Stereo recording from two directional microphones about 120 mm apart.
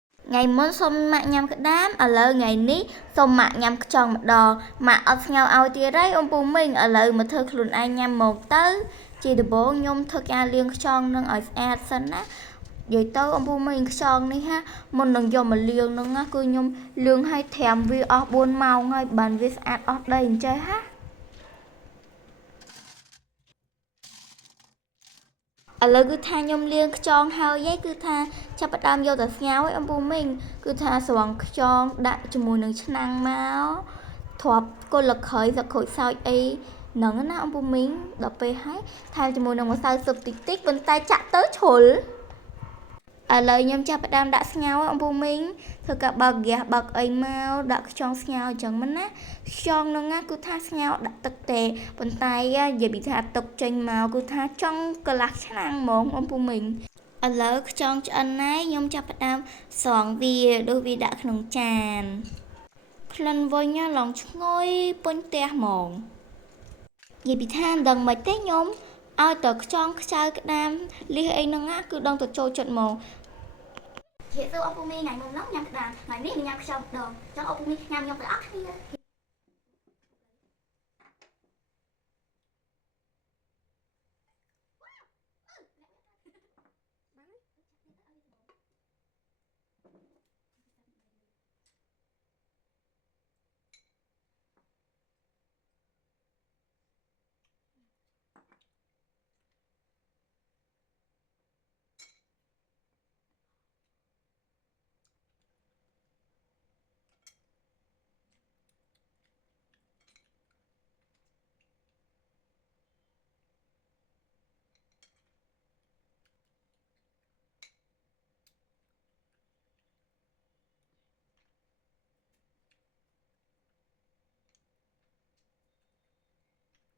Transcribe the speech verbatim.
ngày muốn xôm mạng nhằm cái đám ở lời ngày ní xôm mạng nhằm cái tròn một đò mà ở nhau ao tia đấy ông bù mình ở lời mà thơ luôn ai nhằm một tới chỉ được bố nhôm thơ ca liên cái tròn nâng ở ad sân á vậy tới ông bù mình cái tròn đi ha một nâng dòng mà liên nâng á cứ nhôm lương hay thèm vi ở buôn màu ngay bàn vi ad ở đây chơi ha ở lời cứ tha nhôm liên tròn hao giấy cứ tha chắc bắt đam vô tờ nhau ấy ông bố mình cứ tha xoắn tròn đại cho mùi nướng chất năng máu thọp cô lực khởi giật khởi sao ấy nướng nó ông bố mình đập về hết thay cho mùi nướng một sao sụp tích tích bên tay chạm tới chổi ở lời nhôm chắc bắt đam đã nhau ấy ông bố mình thôi cả bậc ghé bậc ấy mau đã tròn nhau chẳng mất á tròn nó ngã cứ tha nhau đã thực tế bên tay giờ bị thả tục trên màu cứ tha trong cái lạc chất năng món ông bố mình ở lời tròn cho anh ấy nhôm chắc bắt đam xoắn vì đôi vì đã nồng tràn lần với nhau lòng ngôi bôn te mỏng giờ bị than đằng mấy tết nhôm ai tờ tròn chơi cái đam li hay nó ngã cứ đông tờ trôi trận màu hiện giờ ông Pumi ngày mùng nóc nhằm đàn ngày nít nhằm trong đường cho ông Pumi nhằm nhằm phải óc đi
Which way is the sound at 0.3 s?
60° right (ahead or behind).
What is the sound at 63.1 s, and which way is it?
A woman's voice, 55° right (ahead or behind).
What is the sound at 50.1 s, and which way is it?
A woman's voice, 30° right (ahead or behind).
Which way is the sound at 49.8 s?
10° right (ahead or behind).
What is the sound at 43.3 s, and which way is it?
A woman's voice, 35° right (ahead or behind).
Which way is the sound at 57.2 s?
55° right (ahead or behind).